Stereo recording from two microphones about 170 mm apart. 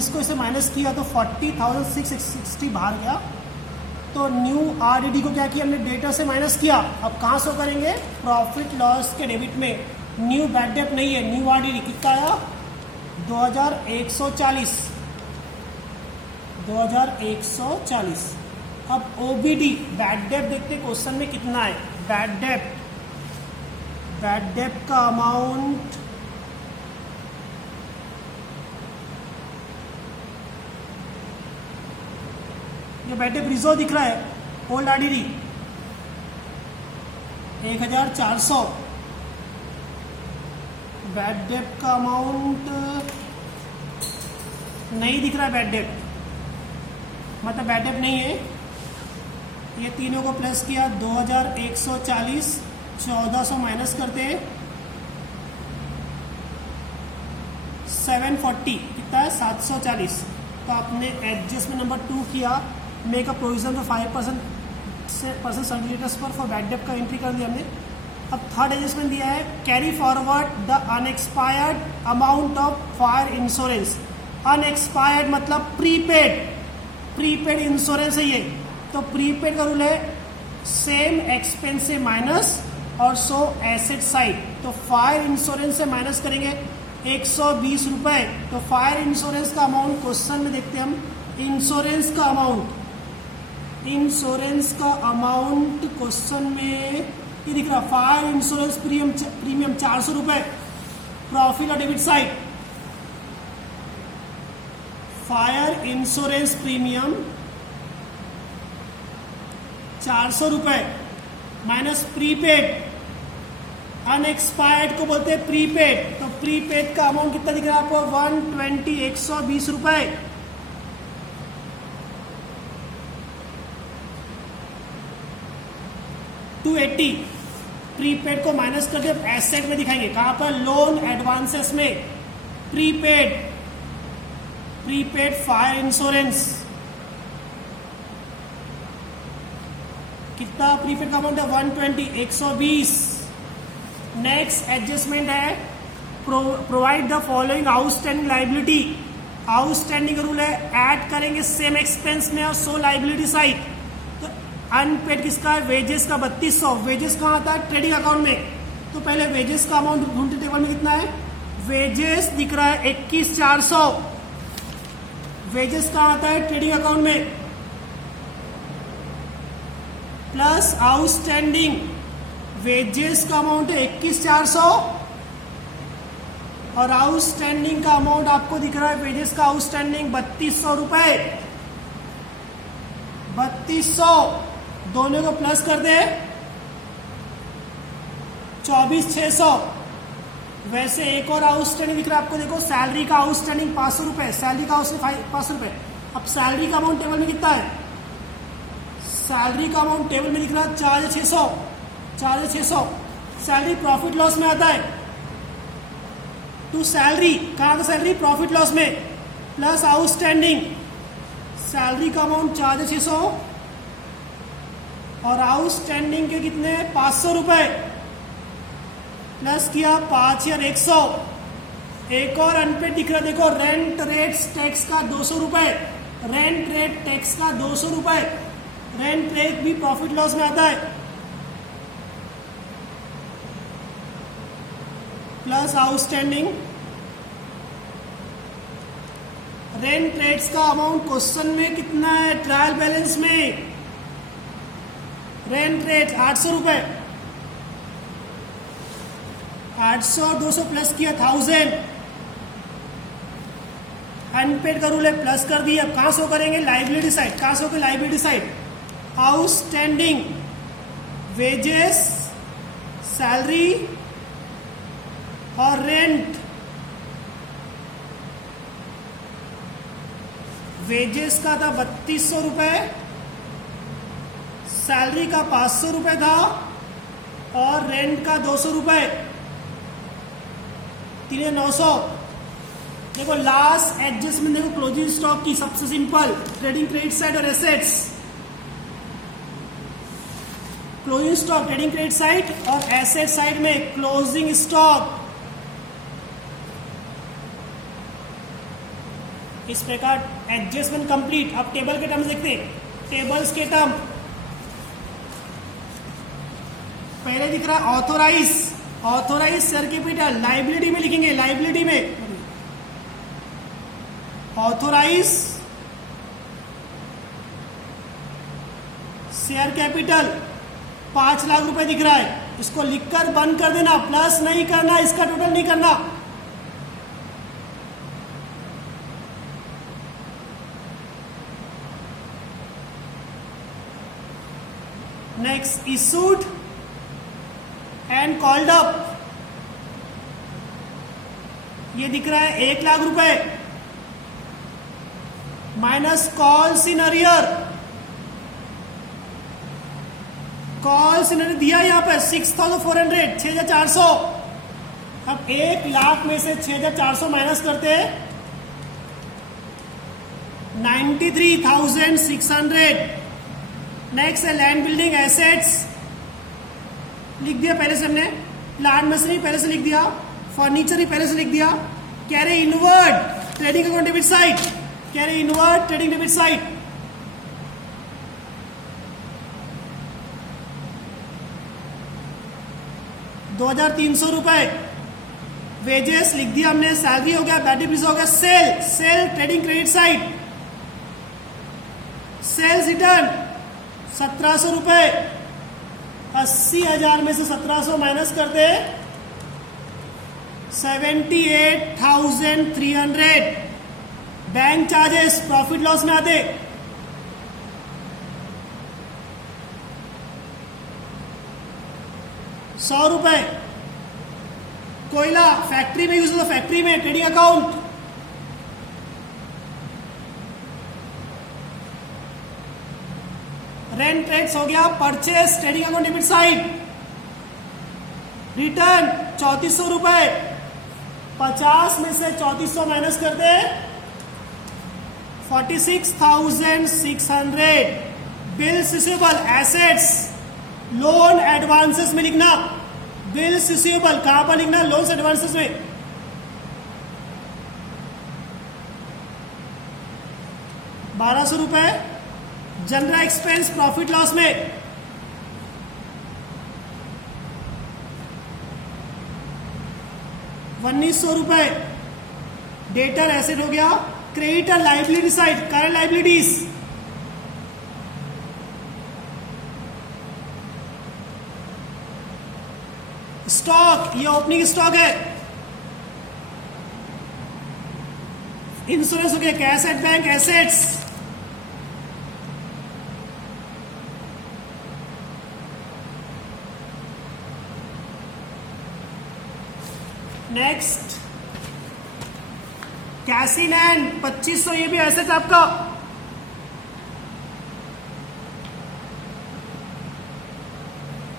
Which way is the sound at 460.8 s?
55° left (ahead or behind).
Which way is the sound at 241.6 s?
40° left (ahead or behind).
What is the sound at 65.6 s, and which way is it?
A woman's voice, 20° left (ahead or behind).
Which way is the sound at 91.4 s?
30° left (ahead or behind).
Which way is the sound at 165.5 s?
20° left (ahead or behind).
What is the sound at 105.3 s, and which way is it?
A woman's voice, 40° left (ahead or behind).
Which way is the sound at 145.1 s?
15° left (ahead or behind).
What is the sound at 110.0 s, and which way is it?
A woman's voice, 40° left (ahead or behind).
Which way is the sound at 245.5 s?
45° left (ahead or behind).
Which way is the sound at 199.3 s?
30° left (ahead or behind).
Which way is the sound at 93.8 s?
35° left (ahead or behind).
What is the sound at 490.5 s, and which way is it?
A woman's voice, 35° left (ahead or behind).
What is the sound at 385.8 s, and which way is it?
Speech, 50° left (ahead or behind).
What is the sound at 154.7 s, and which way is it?
A woman's voice, 15° left (ahead or behind).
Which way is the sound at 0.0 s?
25° left (ahead or behind).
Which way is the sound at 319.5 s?
45° left (ahead or behind).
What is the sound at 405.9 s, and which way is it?
A man's voice, 45° left (ahead or behind).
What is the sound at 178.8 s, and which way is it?
A woman's voice, 10° left (ahead or behind).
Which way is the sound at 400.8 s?
45° left (ahead or behind).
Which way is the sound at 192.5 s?
10° left (ahead or behind).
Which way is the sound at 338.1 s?
40° left (ahead or behind).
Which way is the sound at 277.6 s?
50° left (ahead or behind).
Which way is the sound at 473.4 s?
45° left (ahead or behind).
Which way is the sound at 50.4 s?
50° left (ahead or behind).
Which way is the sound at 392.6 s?
50° left (ahead or behind).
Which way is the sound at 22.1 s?
10° left (ahead or behind).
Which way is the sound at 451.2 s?
45° left (ahead or behind).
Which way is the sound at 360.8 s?
50° left (ahead or behind).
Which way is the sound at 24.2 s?
15° left (ahead or behind).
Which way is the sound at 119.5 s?
Centre (ahead or behind).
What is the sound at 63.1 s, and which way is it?
A woman's voice, 20° left (ahead or behind).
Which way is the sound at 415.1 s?
55° left (ahead or behind).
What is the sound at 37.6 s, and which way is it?
A woman's voice, 30° left (ahead or behind).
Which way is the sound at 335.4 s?
45° left (ahead or behind).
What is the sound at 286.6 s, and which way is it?
A woman's voice, 30° left (ahead or behind).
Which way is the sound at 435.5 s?
45° left (ahead or behind).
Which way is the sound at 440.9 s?
45° left (ahead or behind).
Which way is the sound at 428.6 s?
40° left (ahead or behind).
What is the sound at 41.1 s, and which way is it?
Speech, 25° left (ahead or behind).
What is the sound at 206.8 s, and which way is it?
A woman's voice, 50° left (ahead or behind).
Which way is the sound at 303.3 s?
40° left (ahead or behind).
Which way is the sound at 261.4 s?
45° left (ahead or behind).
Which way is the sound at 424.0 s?
40° left (ahead or behind).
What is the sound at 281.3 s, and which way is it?
A woman's voice, 45° left (ahead or behind).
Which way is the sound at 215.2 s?
45° left (ahead or behind).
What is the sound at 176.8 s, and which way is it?
A woman's voice, 40° left (ahead or behind).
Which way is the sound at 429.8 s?
35° left (ahead or behind).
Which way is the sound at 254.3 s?
55° left (ahead or behind).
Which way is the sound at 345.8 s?
40° left (ahead or behind).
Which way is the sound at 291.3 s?
35° left (ahead or behind).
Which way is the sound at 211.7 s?
45° left (ahead or behind).